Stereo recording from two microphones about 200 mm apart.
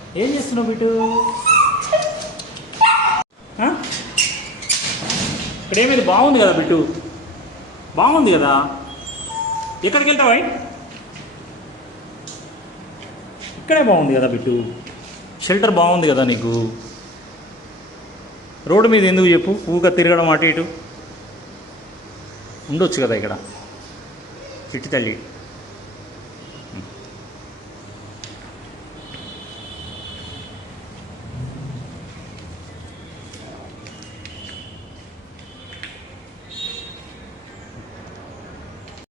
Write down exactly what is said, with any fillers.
ఏం చేస్తున్నావు బిటు? ఇక్కడ ఏమైంది? బాగుంది కదా బిటు, బాగుంది కదా. ఎక్కడికి వెళ్తావా? ఇక్కడే బాగుంది కదా బిటు, షెల్టర్ బాగుంది కదా నీకు. రోడ్డు మీద ఎందుకు చెప్పు, ఊగా తిరగడం అటు ఇటు? ఉండొచ్చు కదా ఇక్కడ. చిట్టి తల్లి,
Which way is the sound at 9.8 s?
25° left (ahead or behind).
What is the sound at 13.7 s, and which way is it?
Speech, 40° left (ahead or behind).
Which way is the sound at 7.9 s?
25° left (ahead or behind).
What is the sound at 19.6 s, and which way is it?
A man's voice, 20° left (ahead or behind).